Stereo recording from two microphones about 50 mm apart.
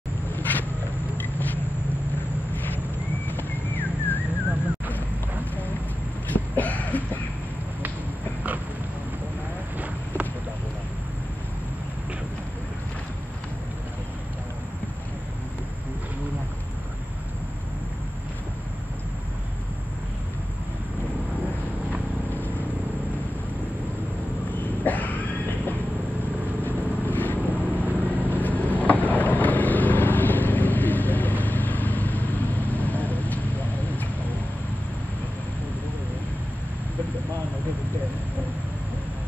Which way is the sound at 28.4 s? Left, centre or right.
Left.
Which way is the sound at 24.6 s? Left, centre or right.
Left.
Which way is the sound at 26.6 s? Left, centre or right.
Left.